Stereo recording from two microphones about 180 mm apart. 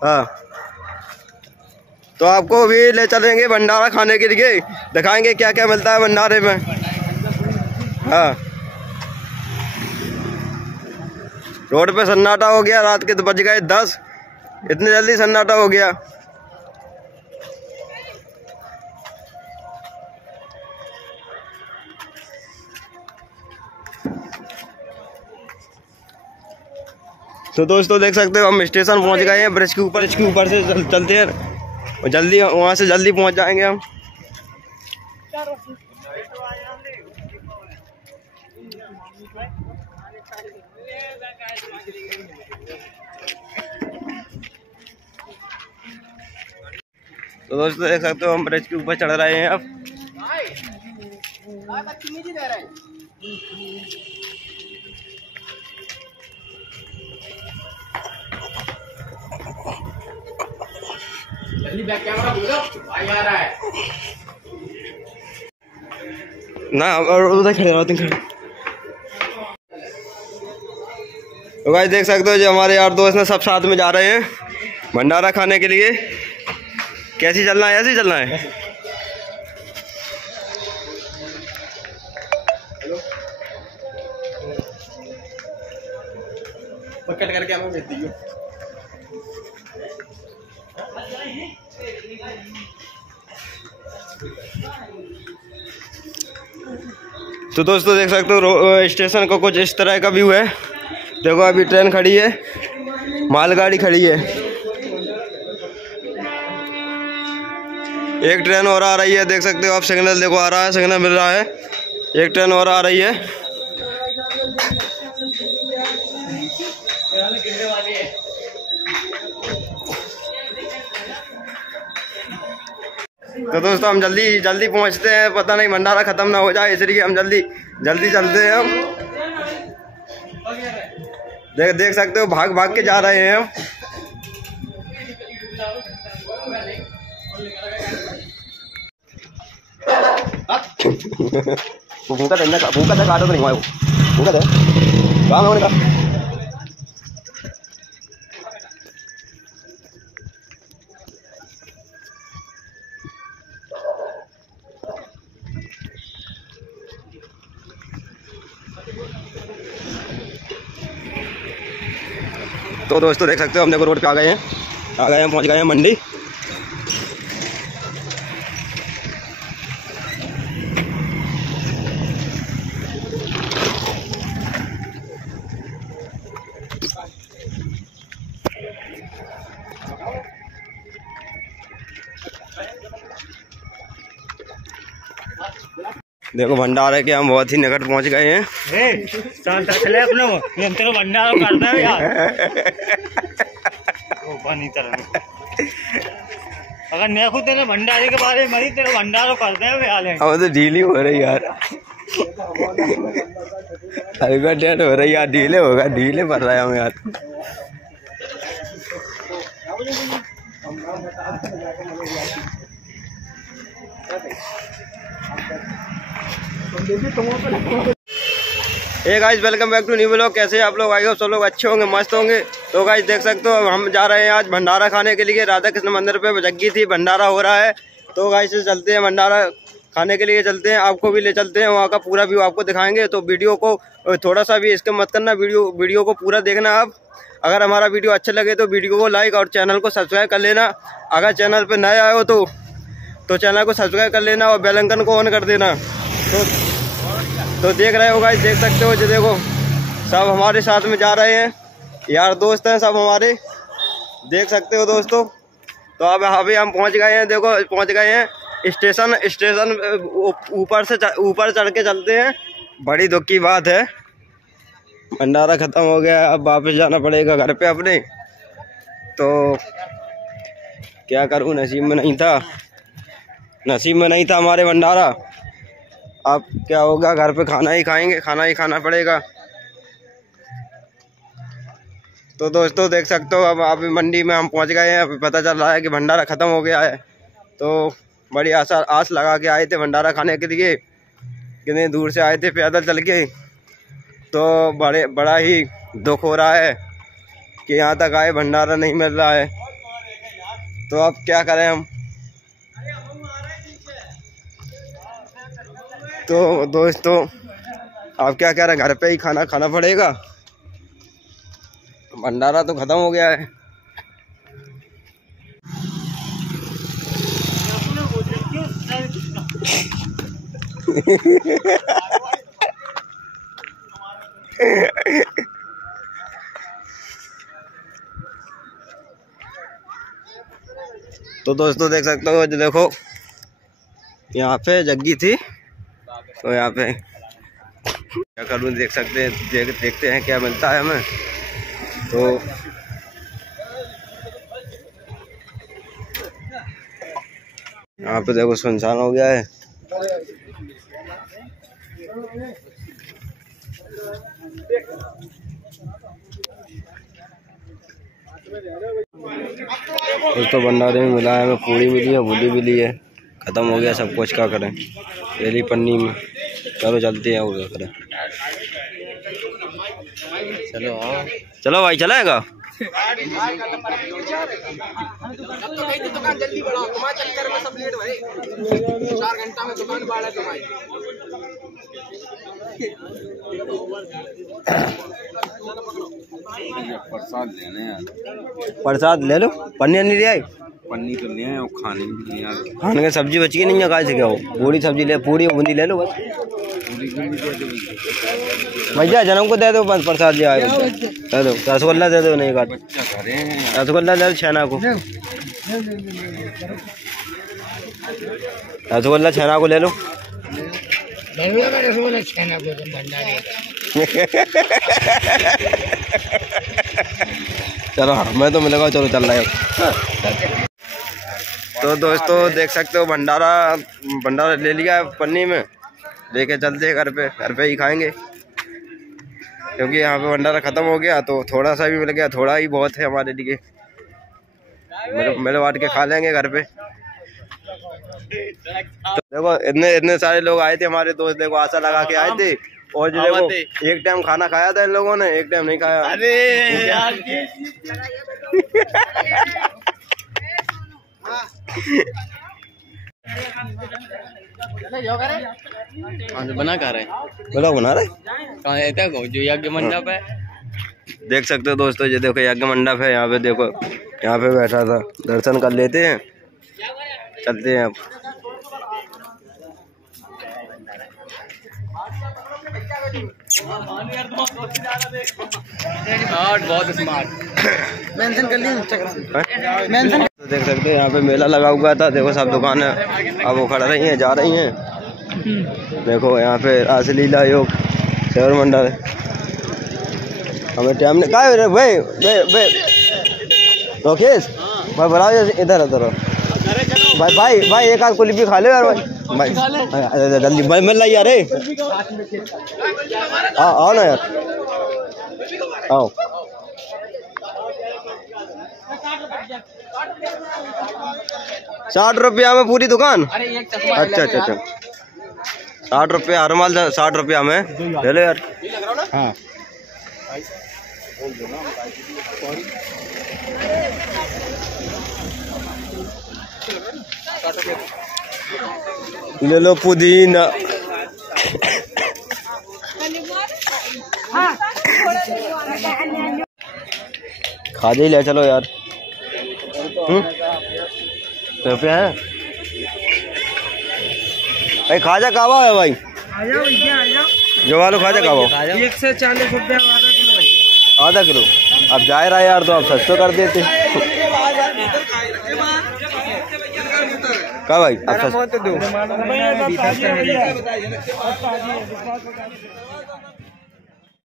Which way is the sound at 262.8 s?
15° left (ahead or behind).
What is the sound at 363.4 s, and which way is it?
Speech, 5° right (ahead or behind).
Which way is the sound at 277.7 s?
10° left (ahead or behind).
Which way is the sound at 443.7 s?
15° right (ahead or behind).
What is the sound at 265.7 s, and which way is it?
A man's voice, 45° left (ahead or behind).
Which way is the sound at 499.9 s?
25° left (ahead or behind).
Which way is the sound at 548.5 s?
55° left (ahead or behind).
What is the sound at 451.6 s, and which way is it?
Speech, 5° left (ahead or behind).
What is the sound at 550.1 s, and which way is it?
Fire alarm, 45° left (ahead or behind).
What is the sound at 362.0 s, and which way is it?
A man's voice, 35° left (ahead or behind).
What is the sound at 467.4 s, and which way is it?
Speech, 15° left (ahead or behind).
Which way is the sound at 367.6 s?
20° left (ahead or behind).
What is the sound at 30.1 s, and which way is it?
Speech, 40° left (ahead or behind).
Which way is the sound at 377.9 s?
25° left (ahead or behind).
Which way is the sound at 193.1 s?
20° left (ahead or behind).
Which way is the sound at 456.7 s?
35° left (ahead or behind).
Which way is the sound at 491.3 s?
5° left (ahead or behind).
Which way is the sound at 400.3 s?
5° left (ahead or behind).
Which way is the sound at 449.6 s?
40° left (ahead or behind).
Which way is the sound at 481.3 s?
30° left (ahead or behind).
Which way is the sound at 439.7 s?
Centre (ahead or behind).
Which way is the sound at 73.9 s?
Centre (ahead or behind).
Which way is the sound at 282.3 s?
10° left (ahead or behind).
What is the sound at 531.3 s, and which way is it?
Cough, 35° left (ahead or behind).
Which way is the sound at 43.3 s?
45° left (ahead or behind).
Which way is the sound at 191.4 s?
30° left (ahead or behind).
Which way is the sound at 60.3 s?
30° left (ahead or behind).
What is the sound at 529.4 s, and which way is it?
Speech, 20° left (ahead or behind).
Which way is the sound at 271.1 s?
25° left (ahead or behind).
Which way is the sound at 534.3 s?
15° left (ahead or behind).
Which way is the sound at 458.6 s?
60° left (ahead or behind).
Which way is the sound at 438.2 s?
65° left (ahead or behind).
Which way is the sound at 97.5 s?
5° right (ahead or behind).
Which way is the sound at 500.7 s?
35° left (ahead or behind).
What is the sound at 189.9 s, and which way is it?
A man's voice, 65° left (ahead or behind).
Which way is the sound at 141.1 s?
30° left (ahead or behind).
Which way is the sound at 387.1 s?
25° left (ahead or behind).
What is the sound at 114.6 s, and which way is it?
Music, 10° left (ahead or behind).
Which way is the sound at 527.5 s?
60° left (ahead or behind).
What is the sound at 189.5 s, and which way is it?
A man's voice, 85° left.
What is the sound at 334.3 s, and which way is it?
Speech, 30° left (ahead or behind).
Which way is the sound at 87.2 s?
65° right (ahead or behind).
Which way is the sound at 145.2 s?
25° left (ahead or behind).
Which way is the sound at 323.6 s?
25° right (ahead or behind).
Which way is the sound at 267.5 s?
20° left (ahead or behind).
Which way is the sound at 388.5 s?
10° right (ahead or behind).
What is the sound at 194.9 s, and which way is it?
Speech, 20° left (ahead or behind).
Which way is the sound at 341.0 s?
60° left (ahead or behind).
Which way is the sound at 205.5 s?
10° left (ahead or behind).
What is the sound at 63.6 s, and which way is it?
Speech, 40° left (ahead or behind).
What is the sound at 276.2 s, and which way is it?
A man's voice, 20° left (ahead or behind).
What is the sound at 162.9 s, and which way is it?
Speech, 15° left (ahead or behind).